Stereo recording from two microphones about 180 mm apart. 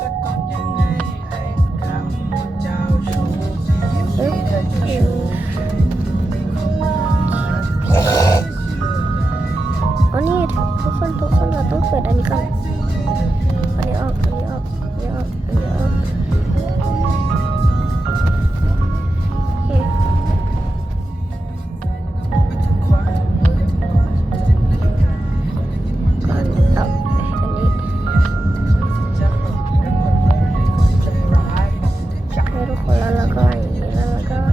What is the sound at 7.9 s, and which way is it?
Music, 15° left (ahead or behind).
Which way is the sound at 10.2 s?
10° right (ahead or behind).